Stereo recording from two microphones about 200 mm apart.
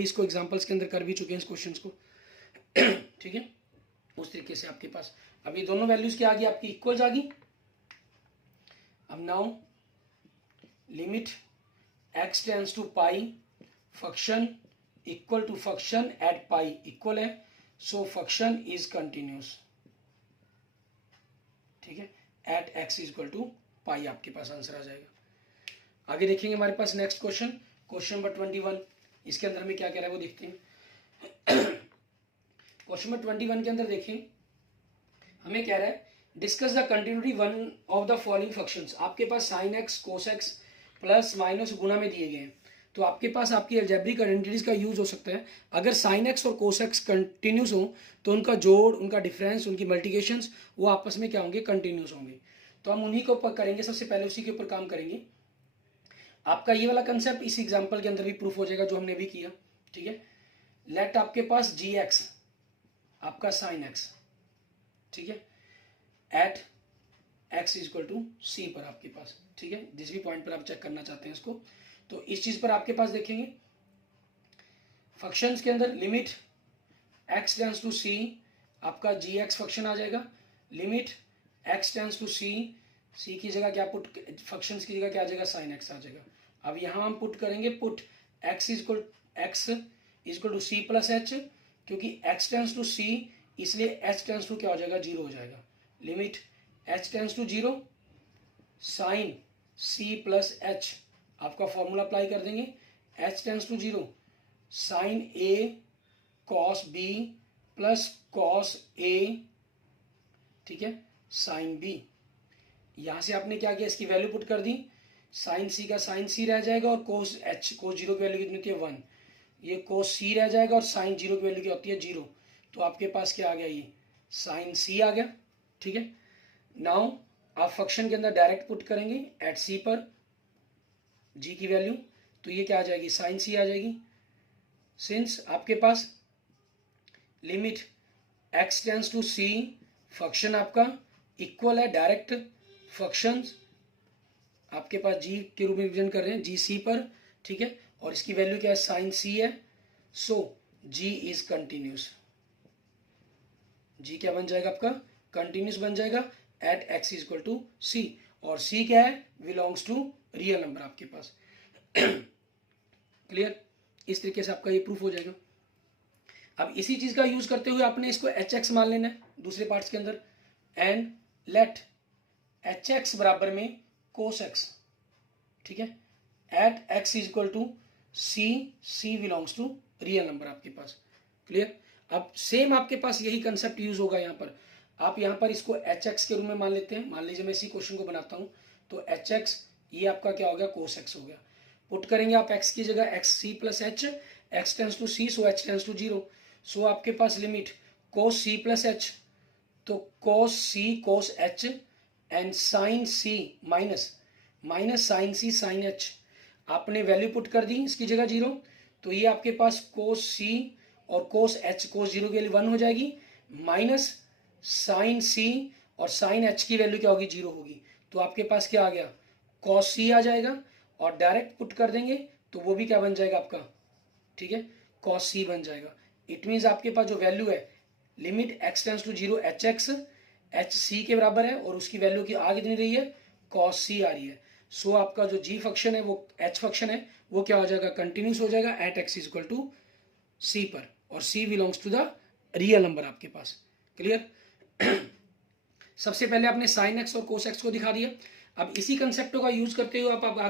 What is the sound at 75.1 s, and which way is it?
Speech, 50° right (ahead or behind).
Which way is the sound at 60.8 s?
55° right (ahead or behind).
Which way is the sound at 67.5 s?
50° right (ahead or behind).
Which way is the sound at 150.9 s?
55° right (ahead or behind).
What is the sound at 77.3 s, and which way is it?
Speech, 55° right (ahead or behind).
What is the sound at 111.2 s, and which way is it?
Speech, 50° right (ahead or behind).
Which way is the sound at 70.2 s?
60° right (ahead or behind).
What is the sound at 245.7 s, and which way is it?
Speech, 55° right (ahead or behind).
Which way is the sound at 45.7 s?
45° right (ahead or behind).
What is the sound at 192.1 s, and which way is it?
Speech, 55° right (ahead or behind).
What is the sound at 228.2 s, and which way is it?
Speech, 55° right (ahead or behind).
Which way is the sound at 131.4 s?
55° right (ahead or behind).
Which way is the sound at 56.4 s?
55° right (ahead or behind).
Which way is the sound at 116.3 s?
50° right (ahead or behind).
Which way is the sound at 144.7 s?
55° right (ahead or behind).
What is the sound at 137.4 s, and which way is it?
Speech, 55° right (ahead or behind).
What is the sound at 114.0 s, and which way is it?
Speech, 50° right (ahead or behind).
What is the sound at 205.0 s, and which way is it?
Speech, 60° right (ahead or behind).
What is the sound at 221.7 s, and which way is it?
Speech, 55° right (ahead or behind).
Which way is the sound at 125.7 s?
60° right (ahead or behind).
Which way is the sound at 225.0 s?
60° right (ahead or behind).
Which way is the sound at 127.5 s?
55° right (ahead or behind).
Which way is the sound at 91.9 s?
55° right (ahead or behind).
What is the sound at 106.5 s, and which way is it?
Speech, 50° right (ahead or behind).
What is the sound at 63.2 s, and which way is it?
Speech, 55° right (ahead or behind).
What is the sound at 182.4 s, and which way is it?
Speech, 50° right (ahead or behind).